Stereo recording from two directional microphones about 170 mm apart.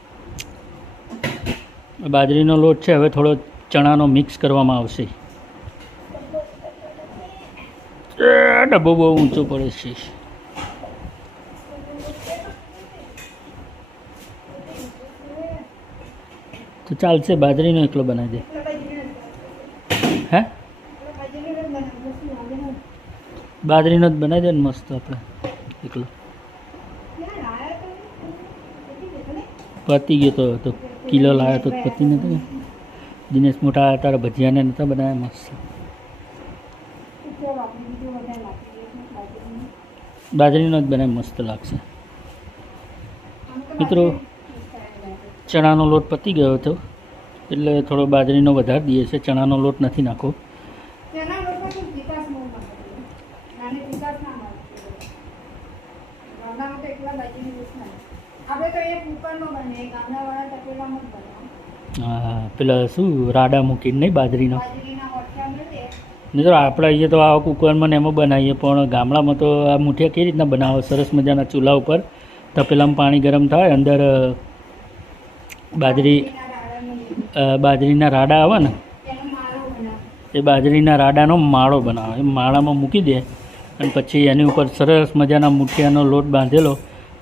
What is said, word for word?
બાજરીનો લોટ છે, હવે થોડો ચણાનો મિક્સ કરવામાં આવશે. ડબ્બો બહુ ઊંચો પડે છે. તો ચાલશે, બાજરીનો એકલો બનાવી દે. હે બાજરીનો જ બનાવી દે ને મસ્ત આપણે એકલો. પતી ગયો તો તો કિલો લાવ્યો તો પતી નથી ને. દિનેશ મોટા આવ્યા તારા ભજીયાને નહોતા બનાવ્યા મસ્ત. બાજરીનો જ બનાવે મસ્ત લાગશે. મિત્રો ચણાનો લોટ પતી ગયો હતો એટલે થોડો બાજરીનો વધારી દઈએ છે. ચણાનો લોટ નથી નાખો. હા પેલા શું રાડા મૂકીને નહીં બાજરીનો. મિત્રો આપણે અહીંયા તો આ કુકરમાં ને એમાં બનાવીએ, પણ ગામડામાં તો આ મુઠિયા કેવી રીતના બનાવો? સરસ મજાના ચૂલા ઉપર તપેલામાં પાણી ગરમ થાય, અંદર બાજરી બાજરીના રાડા આવે ને એ બાજરીના રાડાનો માળો બનાવે. એ માળામાં મૂકી દે અને પછી એની ઉપર સરસ મજાના મુઠિયાનો લોટ બાંધેલો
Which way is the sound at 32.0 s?
20° right (ahead or behind).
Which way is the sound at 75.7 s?
5° right (ahead or behind).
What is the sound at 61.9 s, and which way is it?
Speech, 5° left (ahead or behind).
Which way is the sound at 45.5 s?
Centre (ahead or behind).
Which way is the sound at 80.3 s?
10° left (ahead or behind).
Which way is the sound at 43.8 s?
Centre (ahead or behind).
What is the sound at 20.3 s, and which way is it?
A man's voice, centre (ahead or behind).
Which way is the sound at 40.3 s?
Centre (ahead or behind).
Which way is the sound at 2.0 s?
5° left (ahead or behind).